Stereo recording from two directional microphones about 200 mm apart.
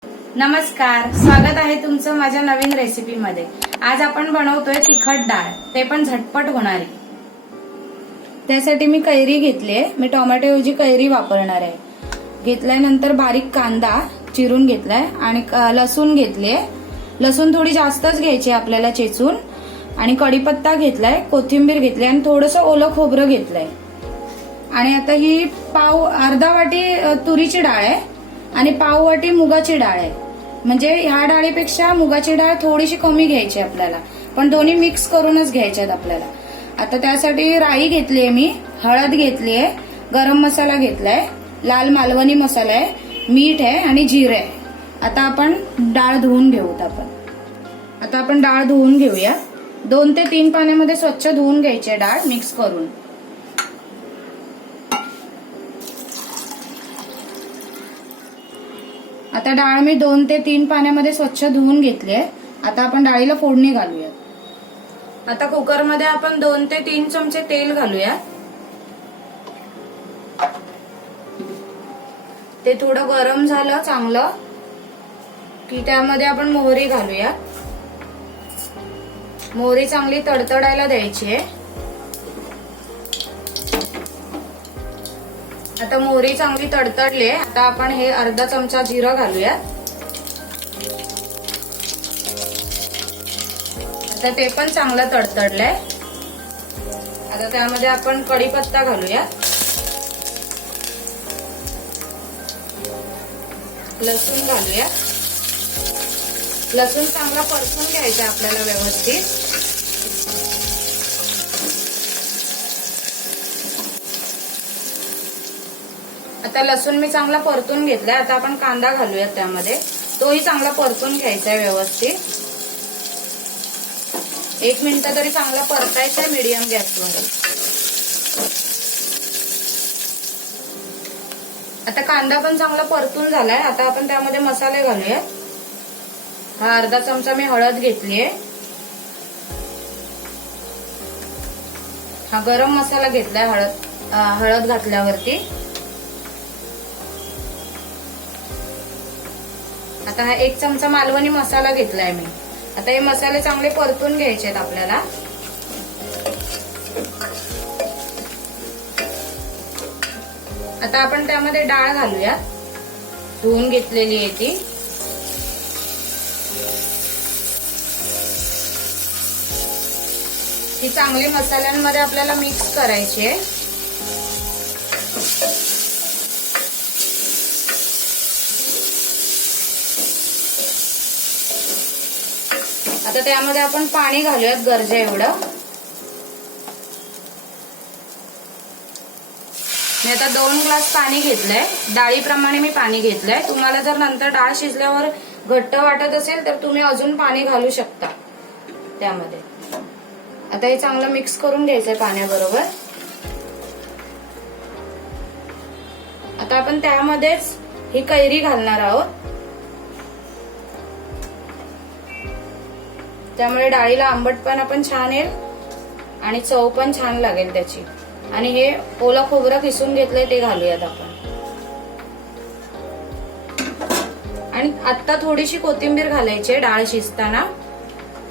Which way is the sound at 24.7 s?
40° right (ahead or behind).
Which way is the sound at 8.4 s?
35° right (ahead or behind).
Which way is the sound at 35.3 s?
45° right (ahead or behind).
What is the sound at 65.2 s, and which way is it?
A woman's voice, 50° right (ahead or behind).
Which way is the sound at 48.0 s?
40° right (ahead or behind).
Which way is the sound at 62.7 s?
40° right (ahead or behind).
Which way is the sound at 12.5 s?
30° right (ahead or behind).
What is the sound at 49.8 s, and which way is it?
A woman's voice, 45° right (ahead or behind).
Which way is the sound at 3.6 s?
Centre (ahead or behind).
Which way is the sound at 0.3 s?
Centre (ahead or behind).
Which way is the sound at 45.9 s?
35° right (ahead or behind).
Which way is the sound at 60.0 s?
40° right (ahead or behind).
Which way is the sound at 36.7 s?
40° right (ahead or behind).